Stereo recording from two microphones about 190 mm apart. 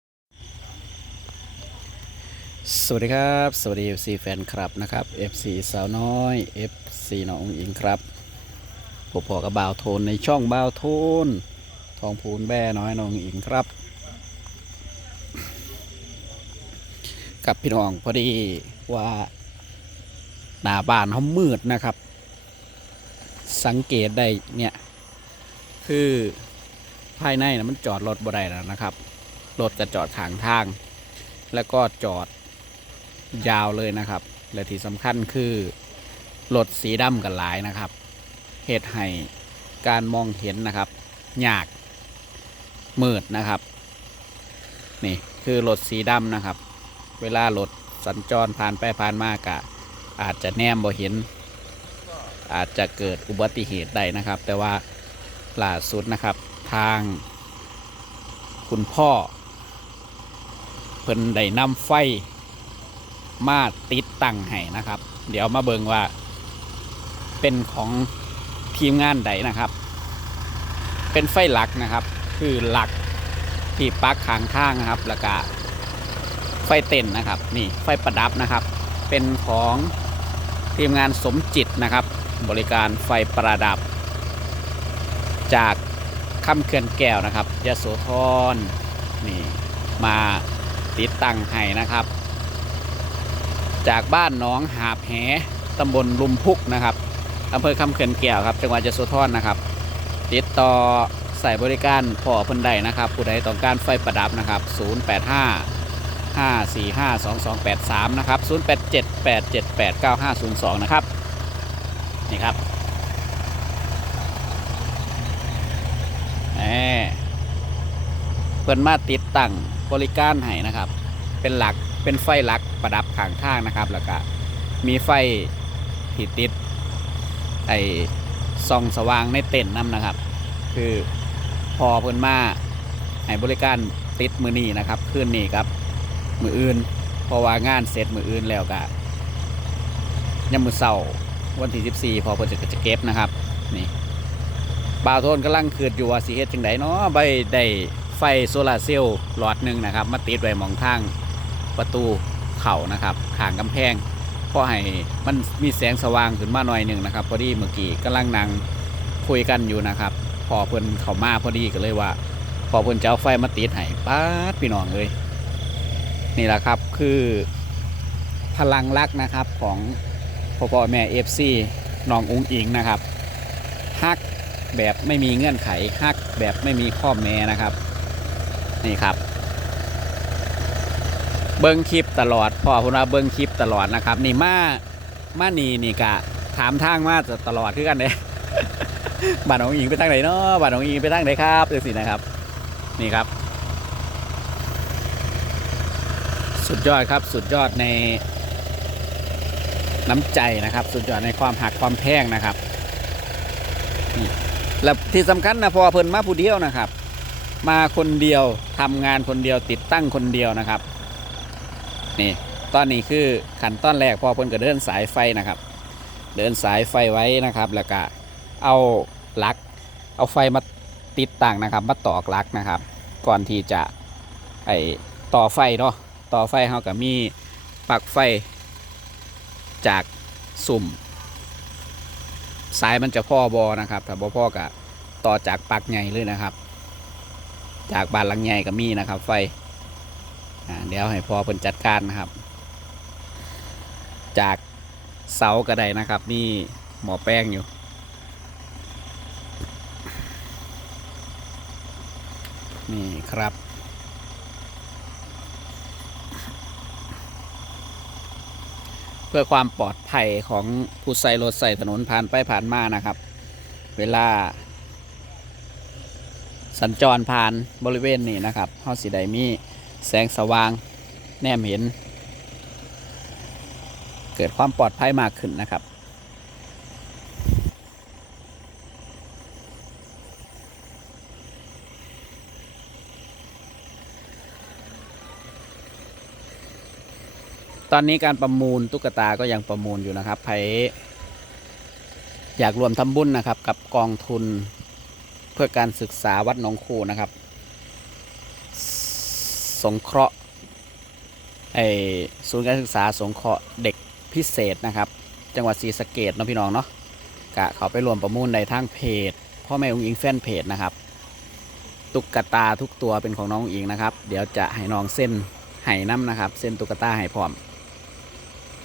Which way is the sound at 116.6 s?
Centre (ahead or behind).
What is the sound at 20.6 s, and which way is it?
Speech, 5° right (ahead or behind).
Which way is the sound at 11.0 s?
30° right (ahead or behind).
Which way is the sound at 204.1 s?
55° right (ahead or behind).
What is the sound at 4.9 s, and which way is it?
Speech, 25° right (ahead or behind).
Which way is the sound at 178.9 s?
5° right (ahead or behind).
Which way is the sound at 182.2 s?
5° left (ahead or behind).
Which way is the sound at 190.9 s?
5° left (ahead or behind).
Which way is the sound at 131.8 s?
10° right (ahead or behind).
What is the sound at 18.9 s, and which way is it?
Speech, 30° right (ahead or behind).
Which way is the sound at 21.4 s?
15° right (ahead or behind).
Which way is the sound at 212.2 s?
15° right (ahead or behind).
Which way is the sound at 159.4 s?
10° right (ahead or behind).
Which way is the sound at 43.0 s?
Centre (ahead or behind).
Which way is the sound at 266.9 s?
10° left (ahead or behind).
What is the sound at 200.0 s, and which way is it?
Speech, 10° right (ahead or behind).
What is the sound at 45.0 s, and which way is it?
Speech, 5° right (ahead or behind).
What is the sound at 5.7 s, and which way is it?
Speech, 35° right (ahead or behind).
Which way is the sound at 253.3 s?
10° right (ahead or behind).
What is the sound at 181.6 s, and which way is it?
Speech, 5° right (ahead or behind).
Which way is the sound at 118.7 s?
5° left (ahead or behind).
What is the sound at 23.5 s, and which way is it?
Speech, 25° right (ahead or behind).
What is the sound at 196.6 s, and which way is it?
Speech, 15° right (ahead or behind).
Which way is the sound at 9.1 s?
Centre (ahead or behind).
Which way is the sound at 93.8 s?
5° right (ahead or behind).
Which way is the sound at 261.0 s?
25° right (ahead or behind).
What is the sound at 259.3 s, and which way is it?
Speech, centre (ahead or behind).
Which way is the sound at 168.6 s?
25° right (ahead or behind).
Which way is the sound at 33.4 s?
10° right (ahead or behind).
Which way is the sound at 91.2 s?
5° right (ahead or behind).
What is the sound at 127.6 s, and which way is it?
Speech, 10° right (ahead or behind).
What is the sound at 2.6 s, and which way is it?
Speech, centre (ahead or behind).